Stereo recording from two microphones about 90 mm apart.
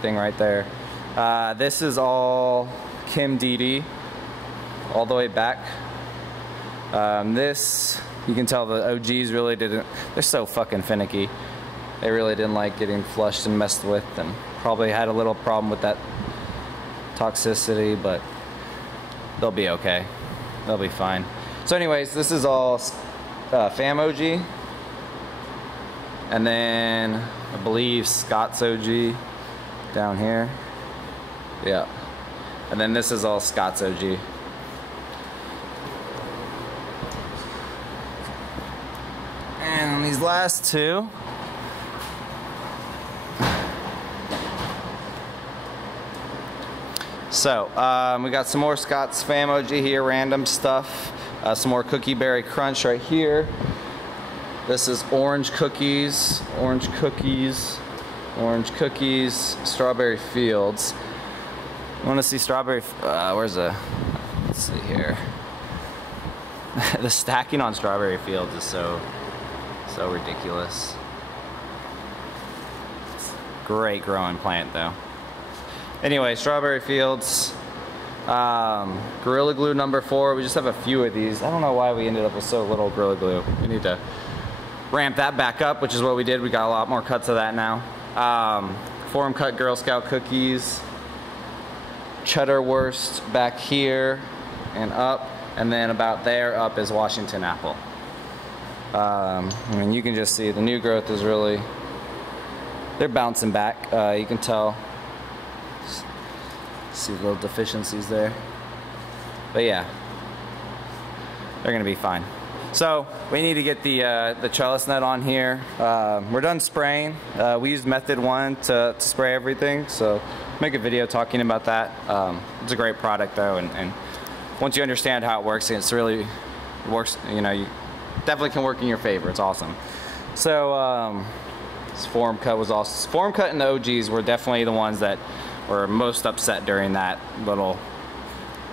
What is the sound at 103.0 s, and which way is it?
Speech, 15° right (ahead or behind).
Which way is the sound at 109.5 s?
10° right (ahead or behind).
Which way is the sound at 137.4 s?
25° right (ahead or behind).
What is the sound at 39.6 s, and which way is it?
Vehicle, 25° right (ahead or behind).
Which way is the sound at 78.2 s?
20° right (ahead or behind).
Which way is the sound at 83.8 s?
Centre (ahead or behind).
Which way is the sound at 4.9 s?
15° right (ahead or behind).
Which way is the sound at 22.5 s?
Centre (ahead or behind).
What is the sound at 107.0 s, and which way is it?
Speech, 5° right (ahead or behind).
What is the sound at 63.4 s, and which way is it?
Speech, 10° right (ahead or behind).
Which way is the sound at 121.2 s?
5° right (ahead or behind).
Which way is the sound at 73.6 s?
25° right (ahead or behind).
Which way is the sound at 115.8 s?
30° right (ahead or behind).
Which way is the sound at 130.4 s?
30° right (ahead or behind).